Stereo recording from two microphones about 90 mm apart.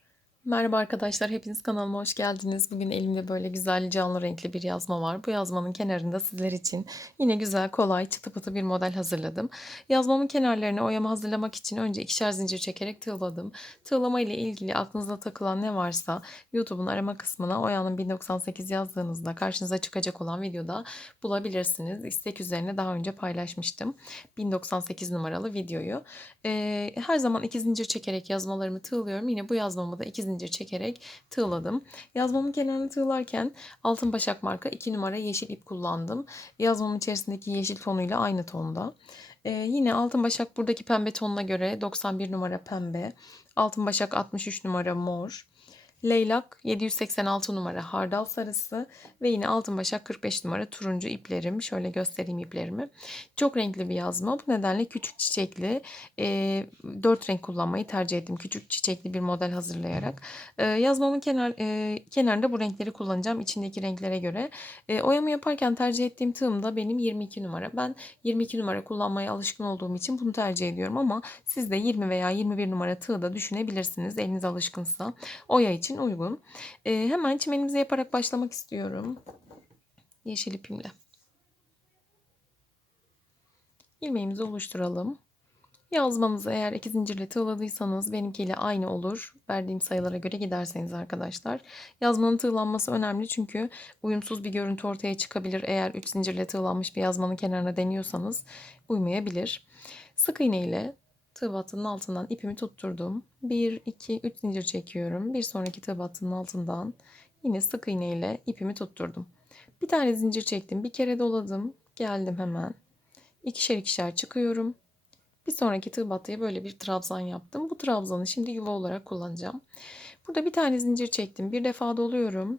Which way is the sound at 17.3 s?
25° left (ahead or behind).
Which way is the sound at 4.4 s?
Centre (ahead or behind).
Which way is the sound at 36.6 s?
40° left (ahead or behind).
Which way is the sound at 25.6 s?
20° left (ahead or behind).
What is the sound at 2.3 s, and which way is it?
Speech, 55° left (ahead or behind).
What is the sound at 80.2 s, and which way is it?
A woman's voice, 10° left (ahead or behind).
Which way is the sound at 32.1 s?
35° left (ahead or behind).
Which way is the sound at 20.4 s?
10° left (ahead or behind).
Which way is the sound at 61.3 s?
5° left (ahead or behind).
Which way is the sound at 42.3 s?
35° left (ahead or behind).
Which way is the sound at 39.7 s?
20° left (ahead or behind).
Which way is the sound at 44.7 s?
25° left (ahead or behind).